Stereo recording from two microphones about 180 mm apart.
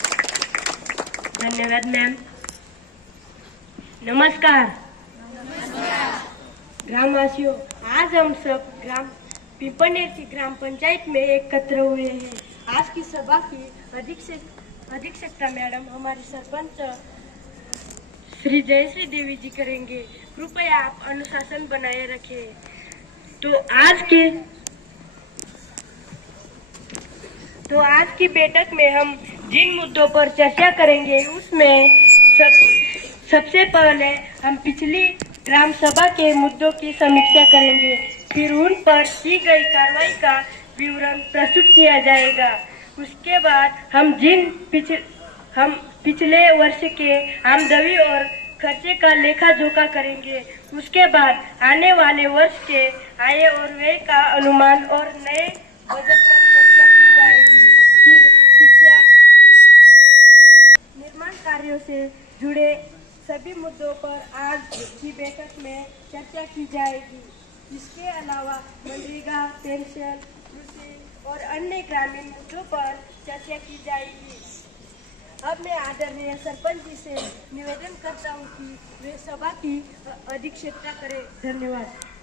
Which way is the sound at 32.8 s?
70° left (ahead or behind).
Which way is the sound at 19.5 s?
70° right (ahead or behind).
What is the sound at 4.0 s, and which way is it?
Speech, 85° right.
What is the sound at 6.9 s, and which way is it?
A woman's voice, 55° right (ahead or behind).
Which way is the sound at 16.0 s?
20° right (ahead or behind).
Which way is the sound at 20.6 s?
90° right.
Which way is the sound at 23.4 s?
90° right.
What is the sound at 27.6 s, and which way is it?
A woman's voice, 60° right (ahead or behind).